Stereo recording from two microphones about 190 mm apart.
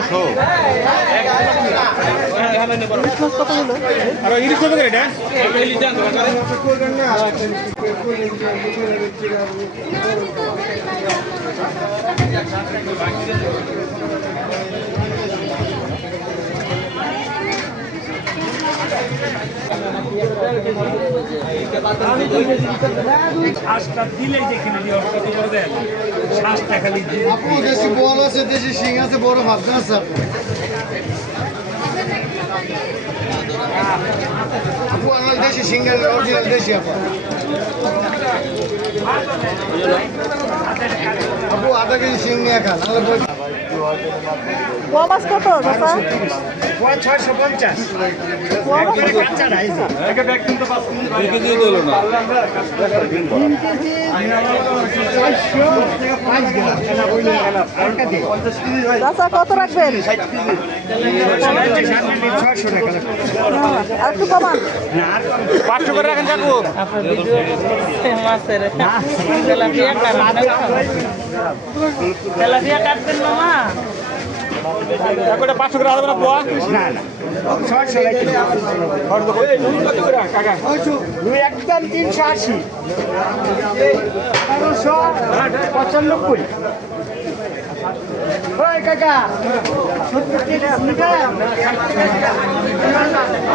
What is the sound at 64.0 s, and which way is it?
Speech, 10° left (ahead or behind).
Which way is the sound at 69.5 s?
5° right (ahead or behind).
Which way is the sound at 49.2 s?
45° left (ahead or behind).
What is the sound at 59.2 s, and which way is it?
Speech, 10° left (ahead or behind).